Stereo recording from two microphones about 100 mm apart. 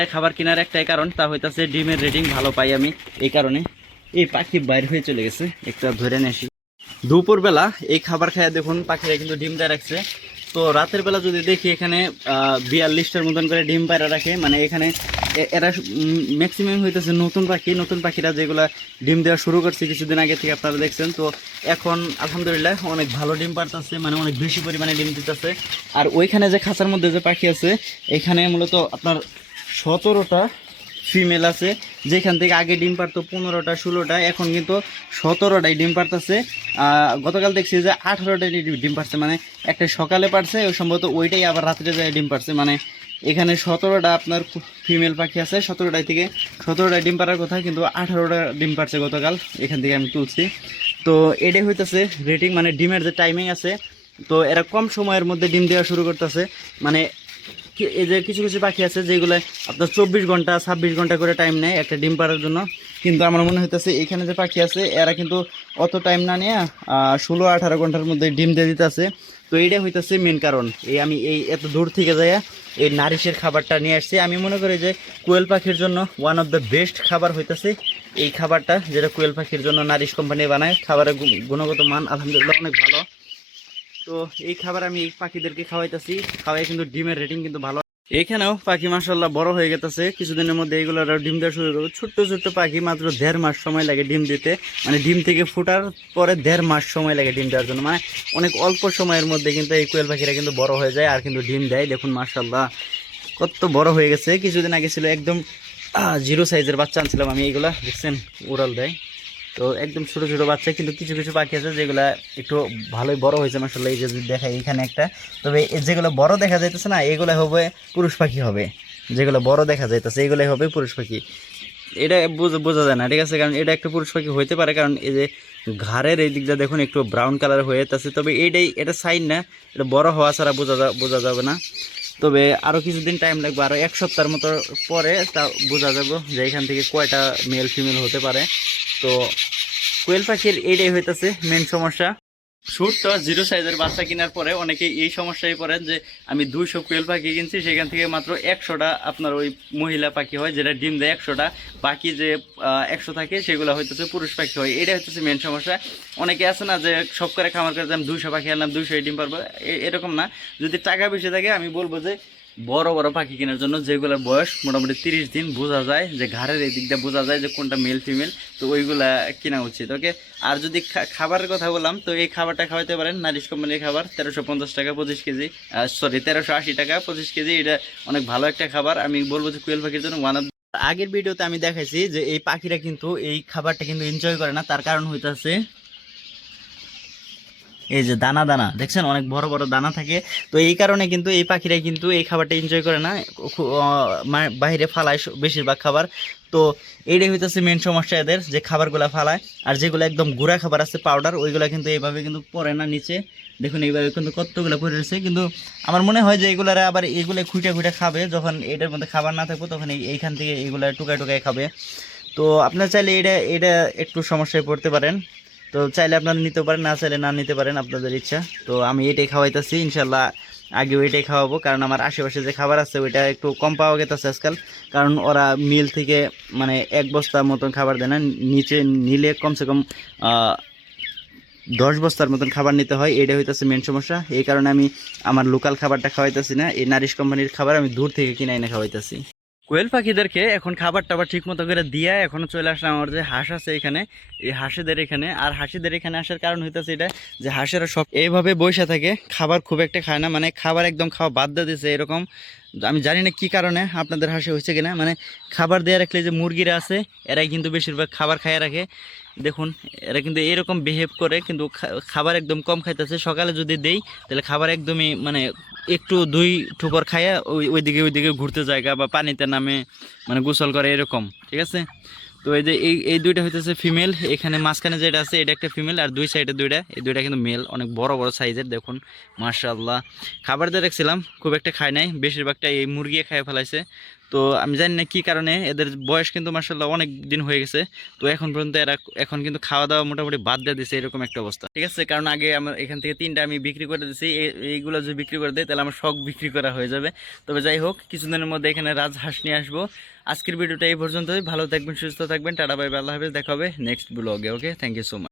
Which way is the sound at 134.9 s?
35° right (ahead or behind).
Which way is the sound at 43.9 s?
15° right (ahead or behind).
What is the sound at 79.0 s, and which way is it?
A man's voice, 15° right (ahead or behind).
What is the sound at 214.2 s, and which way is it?
Speech, 20° right (ahead or behind).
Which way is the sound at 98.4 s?
30° right (ahead or behind).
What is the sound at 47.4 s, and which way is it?
Speech, 15° right (ahead or behind).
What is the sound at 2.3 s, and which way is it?
Speech, 5° left (ahead or behind).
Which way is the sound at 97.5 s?
10° right (ahead or behind).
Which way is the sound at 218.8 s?
45° right (ahead or behind).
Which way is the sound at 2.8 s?
50° right (ahead or behind).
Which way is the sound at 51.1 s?
45° right (ahead or behind).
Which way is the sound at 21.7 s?
5° right (ahead or behind).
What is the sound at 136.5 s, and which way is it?
Rub, 10° right (ahead or behind).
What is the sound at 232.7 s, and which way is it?
Speech, 45° right (ahead or behind).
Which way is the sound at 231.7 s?
30° right (ahead or behind).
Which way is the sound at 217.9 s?
20° right (ahead or behind).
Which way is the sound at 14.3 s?
35° right (ahead or behind).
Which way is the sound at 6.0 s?
25° right (ahead or behind).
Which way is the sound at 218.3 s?
30° right (ahead or behind).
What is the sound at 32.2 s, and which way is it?
Speech, 25° right (ahead or behind).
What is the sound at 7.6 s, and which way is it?
A man's voice, 15° right (ahead or behind).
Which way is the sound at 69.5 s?
50° right (ahead or behind).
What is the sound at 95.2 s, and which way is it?
Speech, 45° right (ahead or behind).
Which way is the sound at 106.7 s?
20° right (ahead or behind).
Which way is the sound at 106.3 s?
35° right (ahead or behind).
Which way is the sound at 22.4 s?
20° right (ahead or behind).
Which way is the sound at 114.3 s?
20° left (ahead or behind).